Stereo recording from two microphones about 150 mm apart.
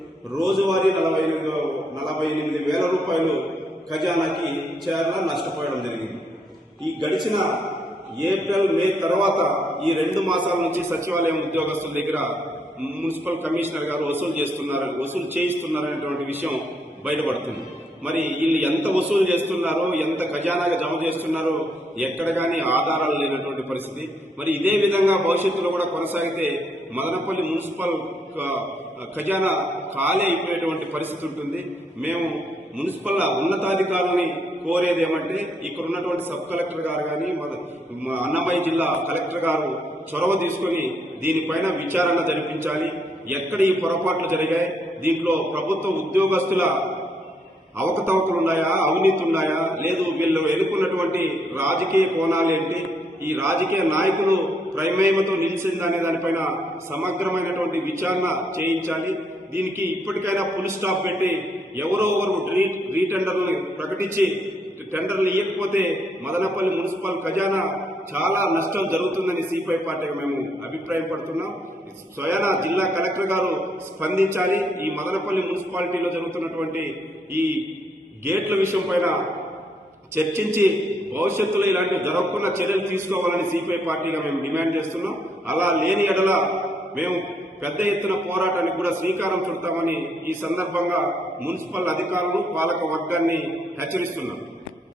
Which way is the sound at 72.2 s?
15° right (ahead or behind).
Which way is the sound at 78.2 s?
15° right (ahead or behind).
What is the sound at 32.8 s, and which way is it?
A man's voice, 10° right (ahead or behind).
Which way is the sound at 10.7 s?
15° right (ahead or behind).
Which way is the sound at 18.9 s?
10° right (ahead or behind).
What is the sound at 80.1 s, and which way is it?
A man's voice, 15° right (ahead or behind).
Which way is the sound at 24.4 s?
10° right (ahead or behind).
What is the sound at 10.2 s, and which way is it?
A man's voice, 30° right (ahead or behind).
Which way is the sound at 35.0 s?
10° right (ahead or behind).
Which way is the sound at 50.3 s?
15° right (ahead or behind).